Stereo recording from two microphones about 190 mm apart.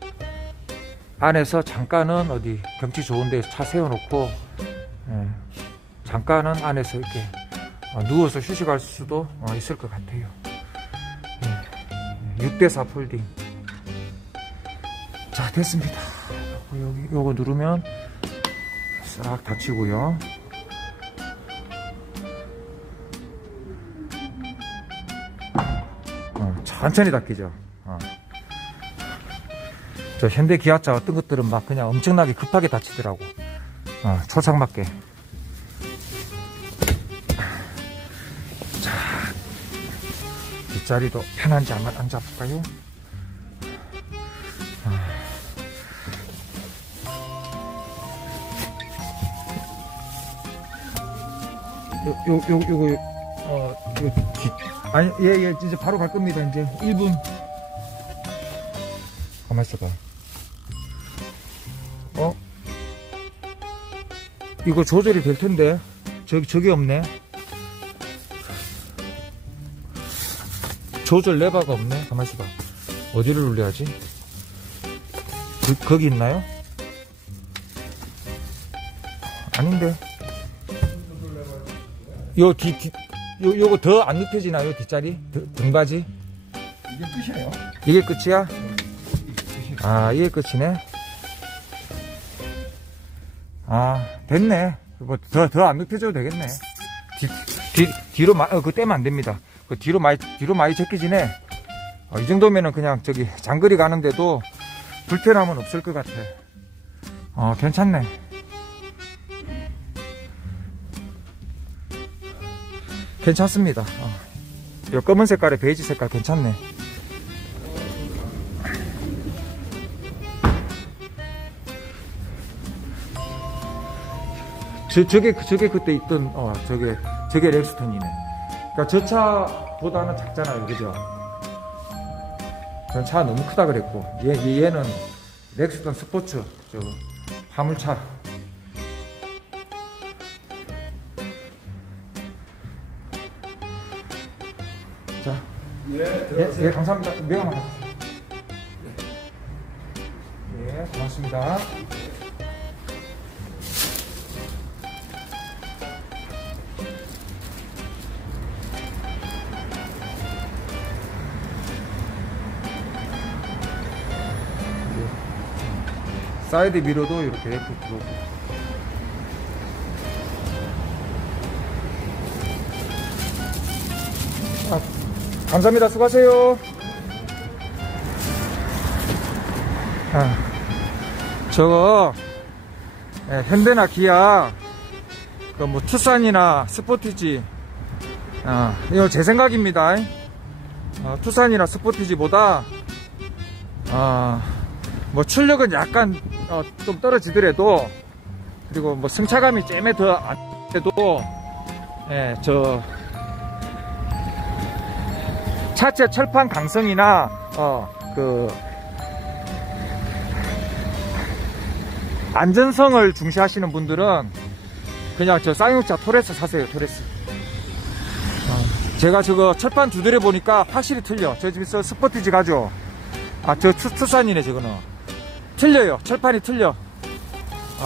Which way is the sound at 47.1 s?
Centre (ahead or behind).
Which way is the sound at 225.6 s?
25° right (ahead or behind).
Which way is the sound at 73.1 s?
30° right (ahead or behind).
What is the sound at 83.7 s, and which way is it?
Speech, 30° right (ahead or behind).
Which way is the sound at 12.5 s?
15° right (ahead or behind).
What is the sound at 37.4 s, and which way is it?
Music, 15° right (ahead or behind).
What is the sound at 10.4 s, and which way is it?
Music, centre (ahead or behind).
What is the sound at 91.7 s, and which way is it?
Music, centre (ahead or behind).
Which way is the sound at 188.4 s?
25° right (ahead or behind).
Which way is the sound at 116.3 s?
25° right (ahead or behind).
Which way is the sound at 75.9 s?
30° right (ahead or behind).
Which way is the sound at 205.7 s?
20° right (ahead or behind).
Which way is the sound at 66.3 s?
60° right (ahead or behind).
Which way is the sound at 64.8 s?
20° right (ahead or behind).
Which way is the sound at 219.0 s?
30° right (ahead or behind).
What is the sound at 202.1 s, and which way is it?
Speech, 30° right (ahead or behind).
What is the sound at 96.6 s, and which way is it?
Music, centre (ahead or behind).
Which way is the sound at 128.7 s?
15° right (ahead or behind).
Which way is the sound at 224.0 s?
30° right (ahead or behind).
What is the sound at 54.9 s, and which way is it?
Speech, 45° right (ahead or behind).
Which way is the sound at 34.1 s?
15° right (ahead or behind).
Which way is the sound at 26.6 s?
15° right (ahead or behind).